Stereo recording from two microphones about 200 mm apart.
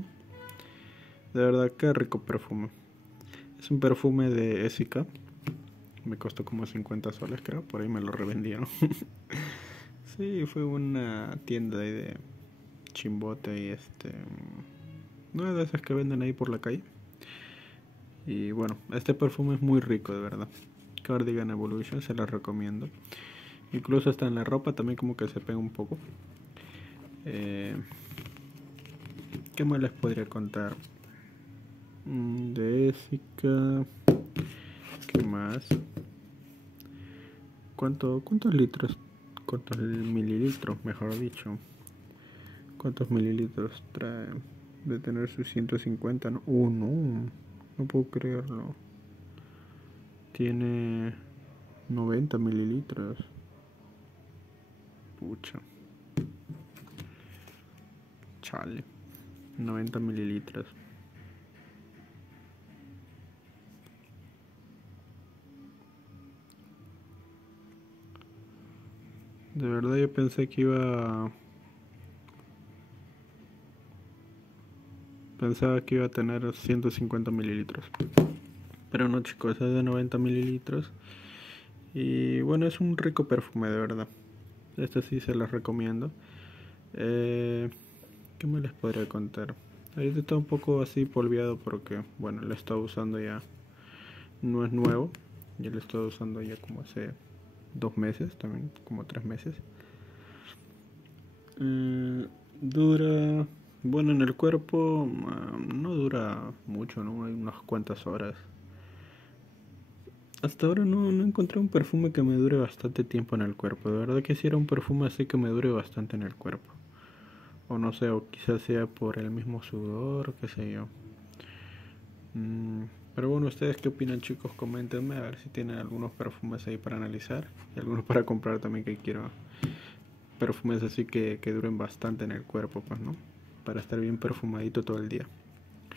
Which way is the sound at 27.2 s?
Centre (ahead or behind).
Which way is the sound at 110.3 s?
10° left (ahead or behind).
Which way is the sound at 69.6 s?
Centre (ahead or behind).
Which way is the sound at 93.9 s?
Centre (ahead or behind).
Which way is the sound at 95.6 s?
Centre (ahead or behind).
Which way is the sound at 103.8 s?
Centre (ahead or behind).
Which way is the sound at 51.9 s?
20° right (ahead or behind).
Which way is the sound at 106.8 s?
10° right (ahead or behind).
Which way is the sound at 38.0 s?
20° right (ahead or behind).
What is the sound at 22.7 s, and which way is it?
Speech, centre (ahead or behind).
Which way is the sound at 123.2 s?
Centre (ahead or behind).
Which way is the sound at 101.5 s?
25° right (ahead or behind).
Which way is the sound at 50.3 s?
5° right (ahead or behind).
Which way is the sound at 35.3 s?
Centre (ahead or behind).